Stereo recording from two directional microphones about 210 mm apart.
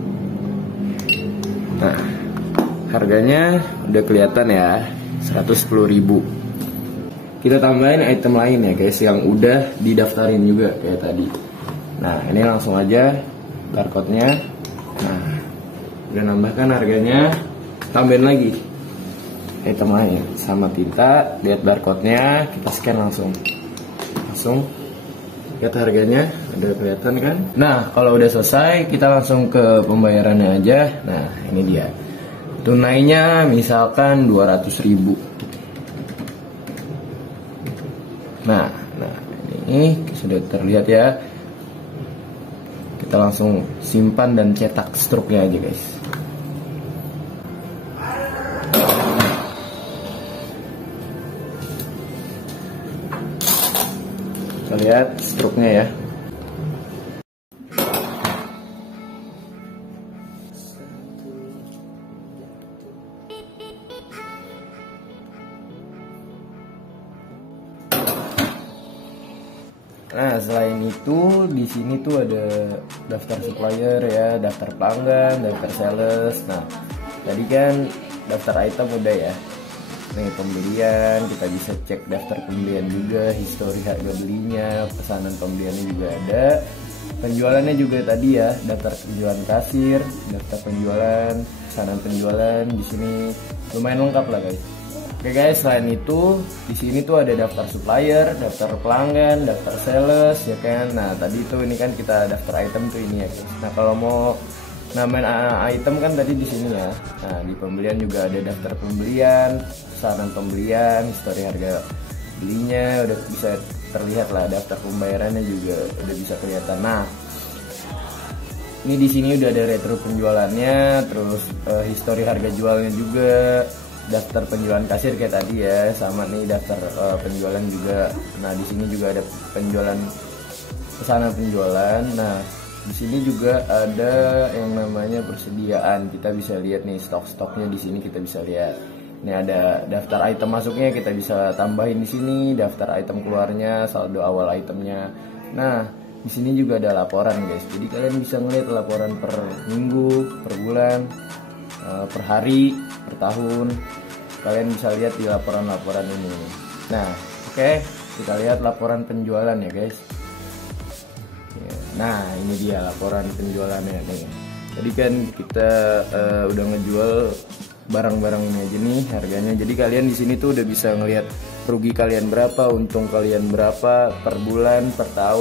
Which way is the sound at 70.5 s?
Centre (ahead or behind).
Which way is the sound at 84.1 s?
Centre (ahead or behind).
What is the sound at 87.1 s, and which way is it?
Music, centre (ahead or behind).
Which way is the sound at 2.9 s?
55° left (ahead or behind).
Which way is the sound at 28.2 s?
55° left (ahead or behind).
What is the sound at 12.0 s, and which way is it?
A man's voice, 45° left (ahead or behind).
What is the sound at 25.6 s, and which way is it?
Speech, 55° left (ahead or behind).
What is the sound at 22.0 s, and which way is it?
Speech, 45° left (ahead or behind).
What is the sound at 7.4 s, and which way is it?
A man's voice, 45° left (ahead or behind).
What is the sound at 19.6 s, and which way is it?
A man's voice, 45° left (ahead or behind).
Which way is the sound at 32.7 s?
50° left (ahead or behind).